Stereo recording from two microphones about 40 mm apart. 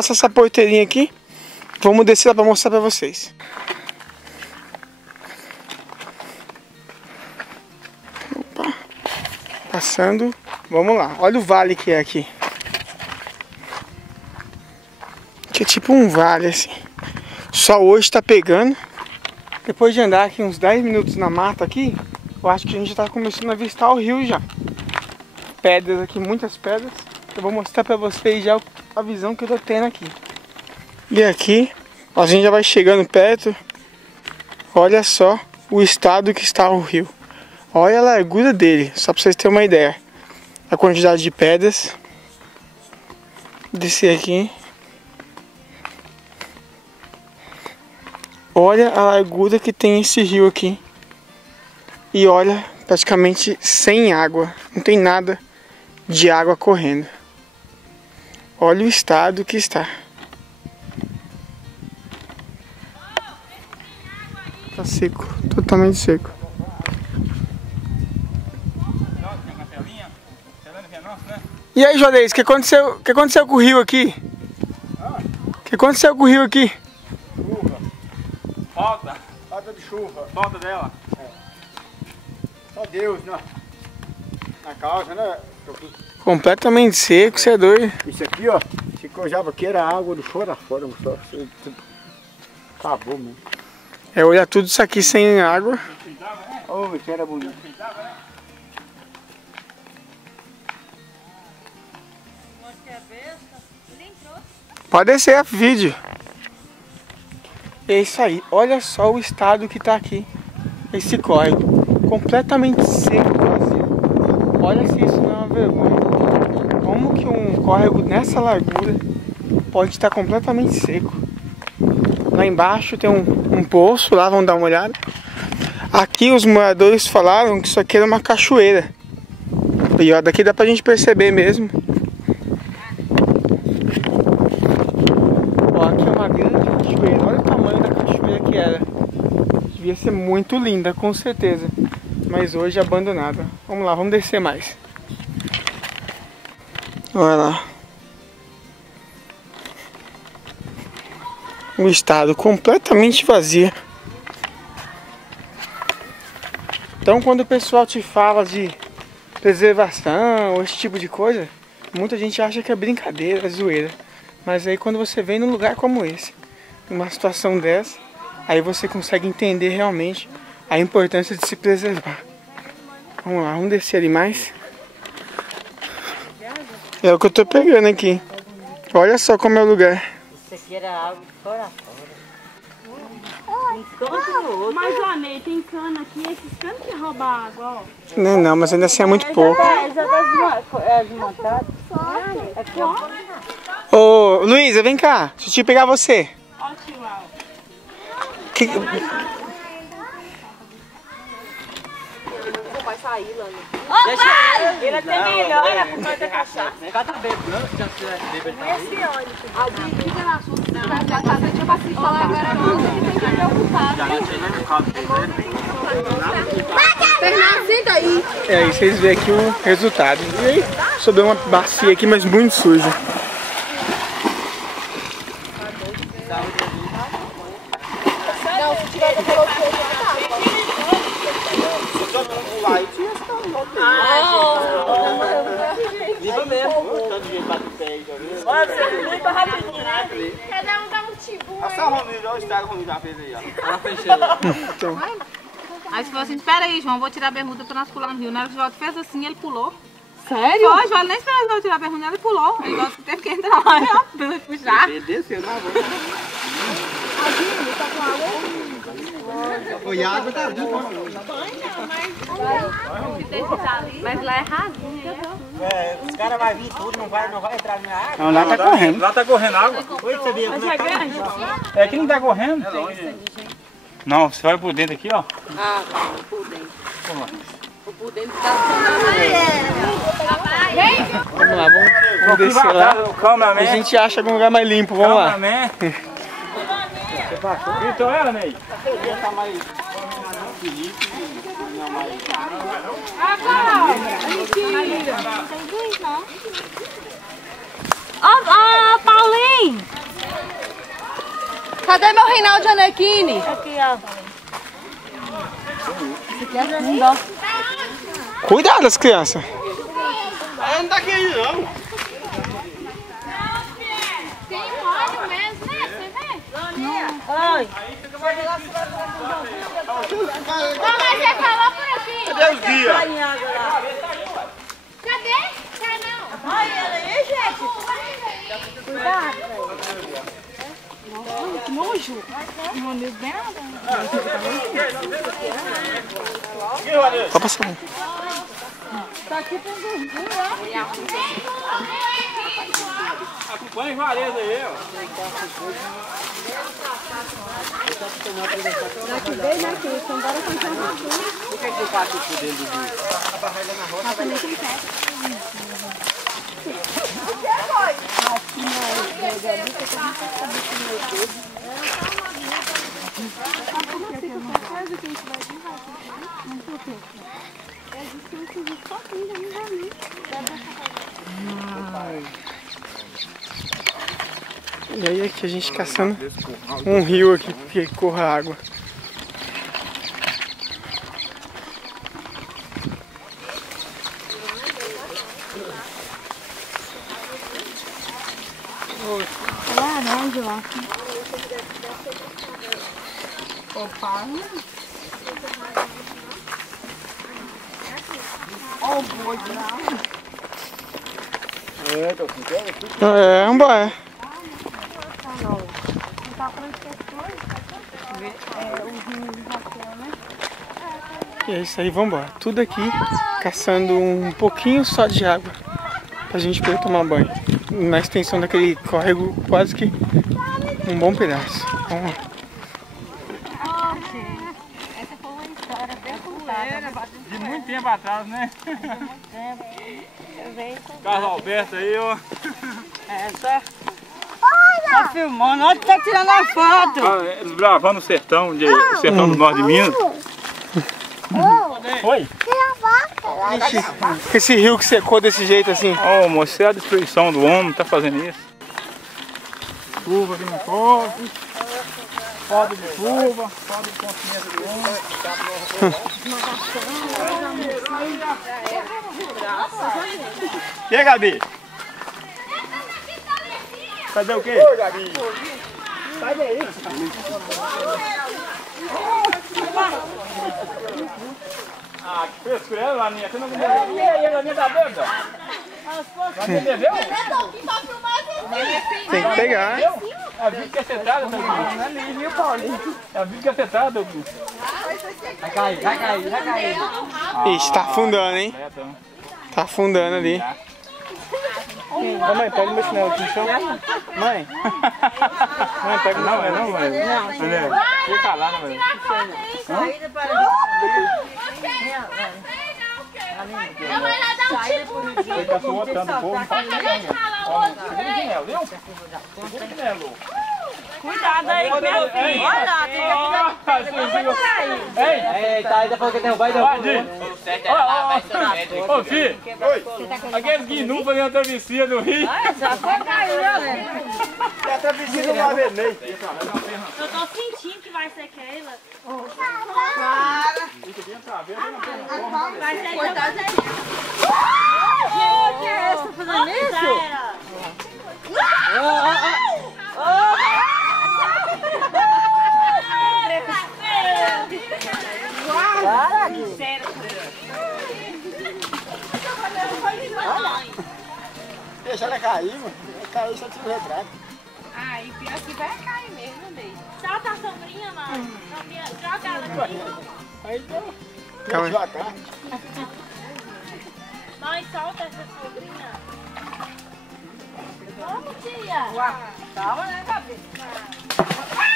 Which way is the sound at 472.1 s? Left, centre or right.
Centre.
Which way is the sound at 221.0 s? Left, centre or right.
Right.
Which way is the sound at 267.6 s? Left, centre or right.
Left.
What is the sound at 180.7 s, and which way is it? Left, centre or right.
Speech, left.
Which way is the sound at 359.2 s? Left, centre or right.
Right.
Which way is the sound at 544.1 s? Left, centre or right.
Centre.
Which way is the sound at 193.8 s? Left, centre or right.
Centre.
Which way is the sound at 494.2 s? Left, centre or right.
Right.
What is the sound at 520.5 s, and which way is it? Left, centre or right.
Speech, right.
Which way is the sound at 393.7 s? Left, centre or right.
Centre.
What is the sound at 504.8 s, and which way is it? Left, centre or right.
Chatter, right.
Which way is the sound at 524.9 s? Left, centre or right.
Right.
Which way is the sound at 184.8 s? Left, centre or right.
Centre.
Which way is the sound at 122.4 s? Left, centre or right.
Right.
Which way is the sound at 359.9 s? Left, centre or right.
Right.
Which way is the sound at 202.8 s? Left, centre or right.
Left.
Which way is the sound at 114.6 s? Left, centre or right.
Right.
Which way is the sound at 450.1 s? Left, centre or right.
Centre.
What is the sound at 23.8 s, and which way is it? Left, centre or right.
Speech, centre.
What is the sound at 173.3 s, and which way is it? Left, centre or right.
Speech, centre.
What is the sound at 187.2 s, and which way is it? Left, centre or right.
Speech, centre.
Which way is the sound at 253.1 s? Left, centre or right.
Centre.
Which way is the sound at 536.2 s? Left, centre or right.
Centre.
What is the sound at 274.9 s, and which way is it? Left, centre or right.
Speech, centre.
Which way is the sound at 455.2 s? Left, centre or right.
Left.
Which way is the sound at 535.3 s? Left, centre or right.
Centre.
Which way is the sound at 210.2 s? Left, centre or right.
Left.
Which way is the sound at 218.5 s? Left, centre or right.
Right.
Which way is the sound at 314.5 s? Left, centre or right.
Left.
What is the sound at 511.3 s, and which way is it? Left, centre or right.
Speech, right.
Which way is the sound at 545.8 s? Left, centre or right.
Right.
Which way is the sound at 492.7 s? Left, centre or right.
Right.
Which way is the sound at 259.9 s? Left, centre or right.
Centre.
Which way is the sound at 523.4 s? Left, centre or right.
Right.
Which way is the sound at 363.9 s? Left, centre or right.
Centre.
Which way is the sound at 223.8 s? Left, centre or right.
Centre.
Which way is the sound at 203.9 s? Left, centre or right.
Left.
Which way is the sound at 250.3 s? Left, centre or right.
Centre.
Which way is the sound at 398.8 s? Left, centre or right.
Right.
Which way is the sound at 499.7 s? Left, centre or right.
Right.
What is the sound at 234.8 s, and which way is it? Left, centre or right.
Chatter, left.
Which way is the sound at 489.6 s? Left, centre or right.
Centre.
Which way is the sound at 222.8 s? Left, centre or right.
Left.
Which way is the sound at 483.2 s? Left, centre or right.
Right.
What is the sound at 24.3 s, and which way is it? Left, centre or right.
Speech, right.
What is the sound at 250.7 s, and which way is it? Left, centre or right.
Speech, centre.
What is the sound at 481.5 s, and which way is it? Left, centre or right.
Speech, centre.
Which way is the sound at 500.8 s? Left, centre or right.
Right.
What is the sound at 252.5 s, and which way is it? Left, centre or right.
Speech, centre.